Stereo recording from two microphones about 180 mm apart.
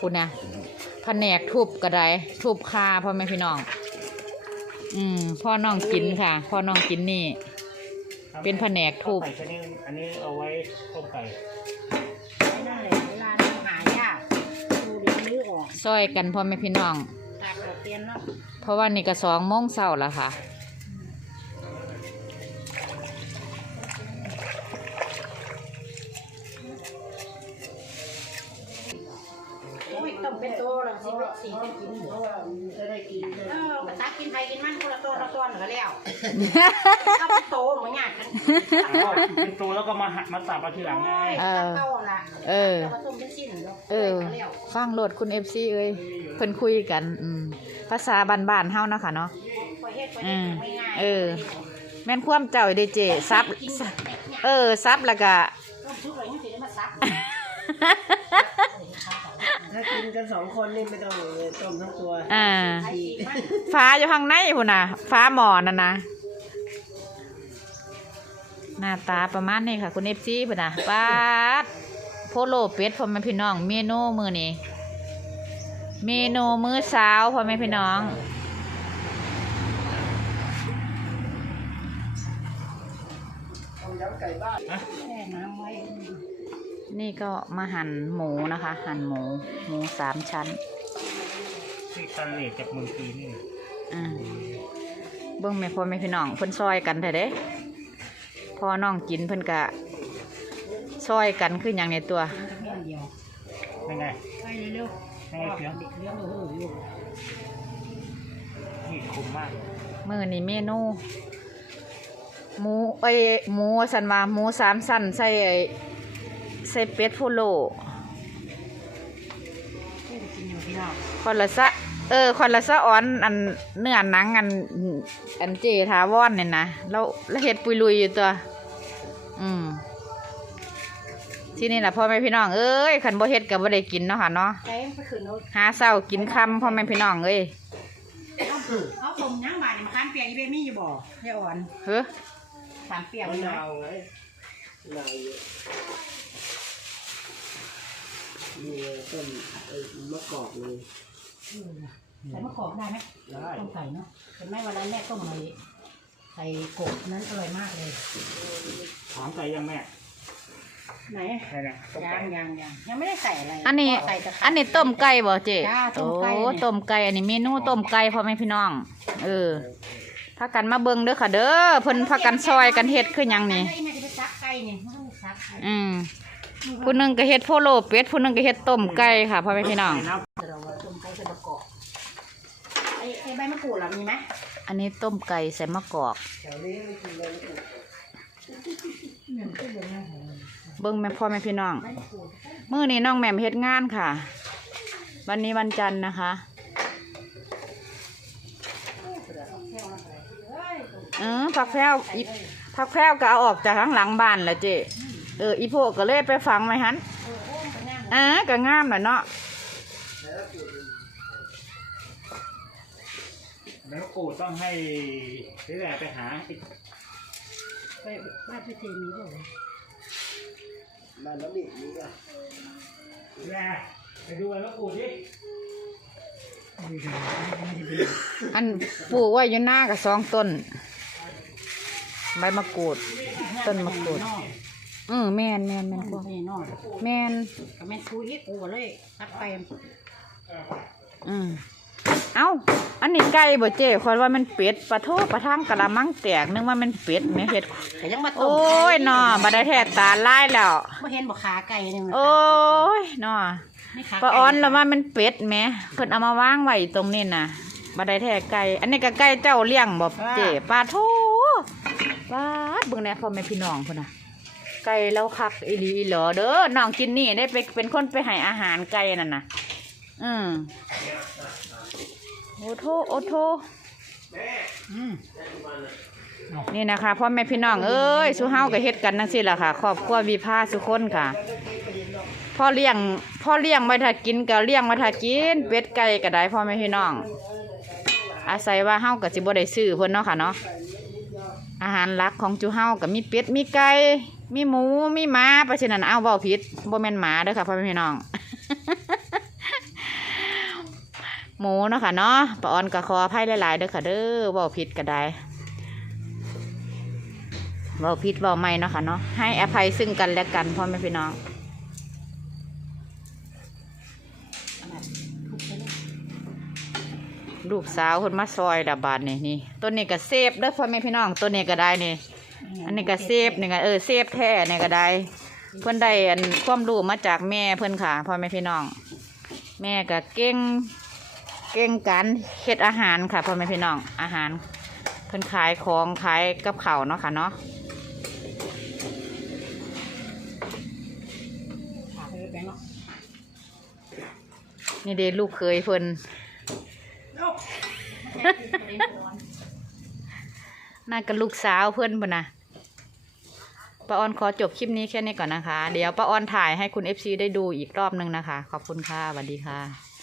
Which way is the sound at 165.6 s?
20° right (ahead or behind).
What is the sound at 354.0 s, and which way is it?
Speech, centre (ahead or behind).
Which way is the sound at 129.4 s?
5° left (ahead or behind).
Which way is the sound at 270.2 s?
10° left (ahead or behind).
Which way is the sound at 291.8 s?
5° left (ahead or behind).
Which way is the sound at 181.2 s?
25° left (ahead or behind).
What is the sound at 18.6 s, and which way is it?
Speech, 25° left (ahead or behind).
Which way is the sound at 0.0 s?
25° left (ahead or behind).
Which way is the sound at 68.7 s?
10° left (ahead or behind).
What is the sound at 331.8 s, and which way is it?
Speech, 20° right (ahead or behind).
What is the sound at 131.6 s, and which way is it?
A woman's voice, 5° left (ahead or behind).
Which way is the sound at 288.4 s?
5° left (ahead or behind).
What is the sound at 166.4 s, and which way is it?
A woman's voice, centre (ahead or behind).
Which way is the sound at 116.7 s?
10° left (ahead or behind).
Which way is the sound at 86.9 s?
5° left (ahead or behind).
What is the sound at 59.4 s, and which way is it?
Music, 5° left (ahead or behind).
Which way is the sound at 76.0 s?
5° left (ahead or behind).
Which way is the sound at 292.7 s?
5° left (ahead or behind).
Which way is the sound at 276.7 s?
5° left (ahead or behind).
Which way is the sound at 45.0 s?
20° left (ahead or behind).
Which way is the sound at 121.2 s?
5° left (ahead or behind).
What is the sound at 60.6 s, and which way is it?
Speech, 50° right (ahead or behind).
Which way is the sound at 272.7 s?
Centre (ahead or behind).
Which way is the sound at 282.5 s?
5° left (ahead or behind).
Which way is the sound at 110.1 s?
5° left (ahead or behind).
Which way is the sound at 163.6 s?
Centre (ahead or behind).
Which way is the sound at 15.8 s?
25° left (ahead or behind).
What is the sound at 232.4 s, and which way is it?
A woman's voice, 15° left (ahead or behind).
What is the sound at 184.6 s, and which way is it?
Speech, centre (ahead or behind).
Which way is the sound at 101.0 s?
5° left (ahead or behind).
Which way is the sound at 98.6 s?
5° left (ahead or behind).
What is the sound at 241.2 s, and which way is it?
A woman's voice, 20° left (ahead or behind).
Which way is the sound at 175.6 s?
Centre (ahead or behind).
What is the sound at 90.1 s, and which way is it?
Speech, centre (ahead or behind).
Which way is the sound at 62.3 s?
10° left (ahead or behind).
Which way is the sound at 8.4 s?
35° left (ahead or behind).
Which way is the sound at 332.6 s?
5° left (ahead or behind).